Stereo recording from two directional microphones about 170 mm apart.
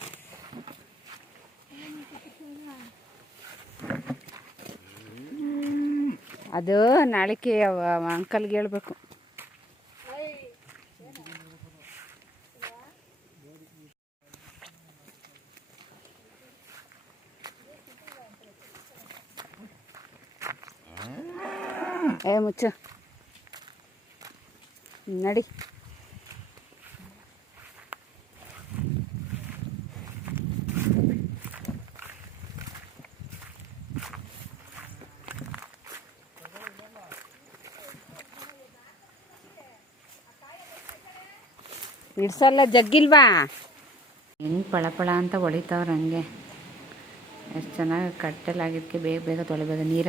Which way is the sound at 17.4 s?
20° right (ahead or behind).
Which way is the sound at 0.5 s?
30° right (ahead or behind).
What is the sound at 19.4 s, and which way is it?
Walk, 25° right (ahead or behind).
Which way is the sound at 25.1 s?
20° left (ahead or behind).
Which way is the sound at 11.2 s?
20° right (ahead or behind).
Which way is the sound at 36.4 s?
15° right (ahead or behind).